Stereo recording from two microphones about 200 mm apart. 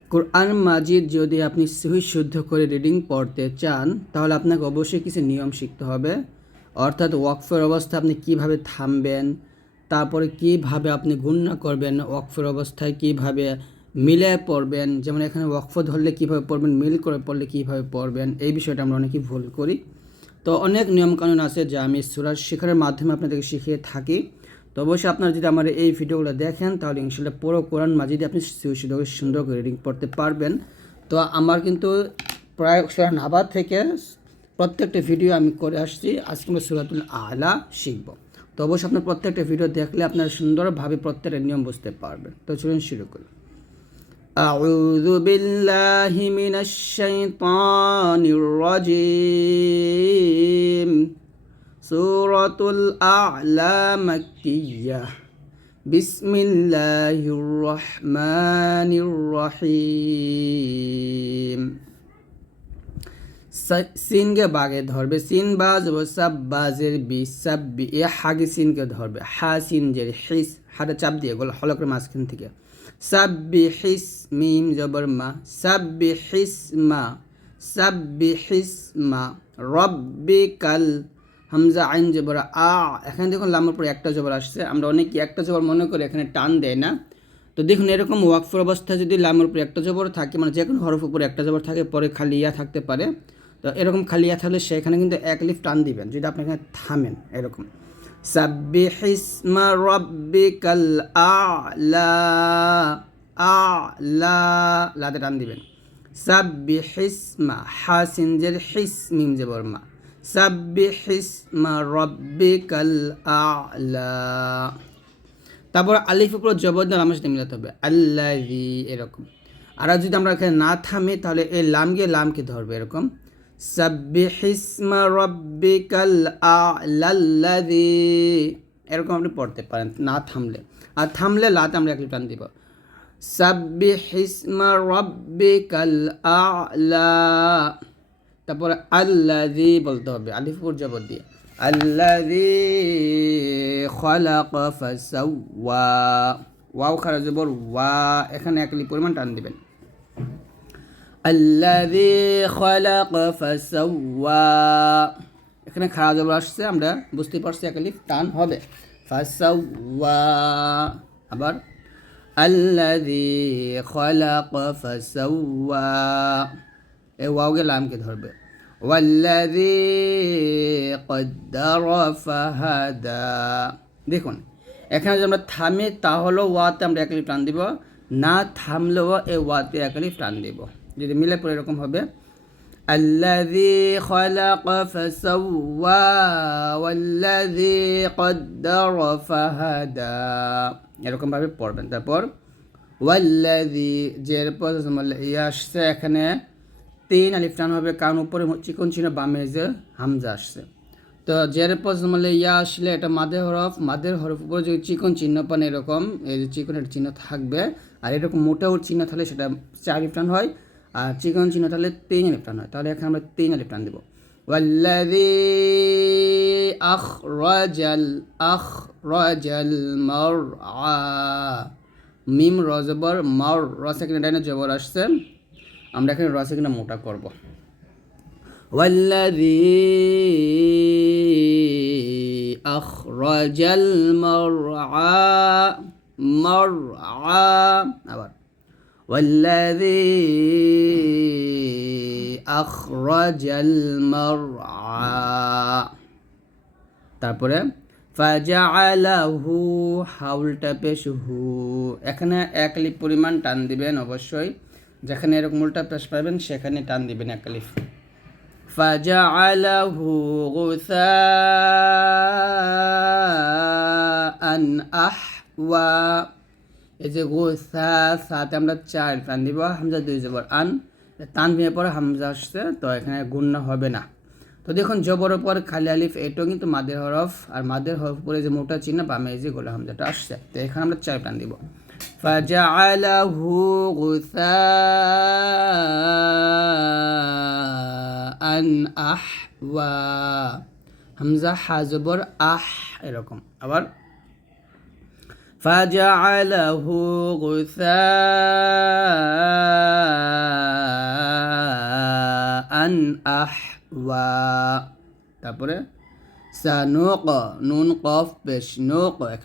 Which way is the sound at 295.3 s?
10° left (ahead or behind).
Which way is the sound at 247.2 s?
10° left (ahead or behind).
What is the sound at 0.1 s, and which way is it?
Speech, 15° left (ahead or behind).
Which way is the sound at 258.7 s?
10° left (ahead or behind).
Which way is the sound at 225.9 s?
20° left (ahead or behind).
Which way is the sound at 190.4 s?
15° left (ahead or behind).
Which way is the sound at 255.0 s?
10° left (ahead or behind).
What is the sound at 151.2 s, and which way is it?
Mantra, 15° left (ahead or behind).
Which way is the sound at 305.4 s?
10° left (ahead or behind).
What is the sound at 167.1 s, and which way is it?
Mantra, 15° left (ahead or behind).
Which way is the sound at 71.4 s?
15° left (ahead or behind).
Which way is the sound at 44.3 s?
15° left (ahead or behind).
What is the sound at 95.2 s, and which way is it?
Speech, 20° left (ahead or behind).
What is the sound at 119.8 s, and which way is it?
Speech, 15° left (ahead or behind).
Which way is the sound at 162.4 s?
10° left (ahead or behind).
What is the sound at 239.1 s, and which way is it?
Mantra, 10° left (ahead or behind).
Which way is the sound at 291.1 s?
20° left (ahead or behind).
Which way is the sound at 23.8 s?
15° left (ahead or behind).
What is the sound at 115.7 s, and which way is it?
A man's voice, 25° left (ahead or behind).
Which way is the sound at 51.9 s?
10° left (ahead or behind).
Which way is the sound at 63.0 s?
15° left (ahead or behind).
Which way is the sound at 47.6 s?
10° left (ahead or behind).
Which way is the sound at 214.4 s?
15° left (ahead or behind).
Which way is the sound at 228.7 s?
15° left (ahead or behind).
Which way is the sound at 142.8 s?
15° left (ahead or behind).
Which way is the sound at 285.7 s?
25° left (ahead or behind).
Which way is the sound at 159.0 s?
40° left (ahead or behind).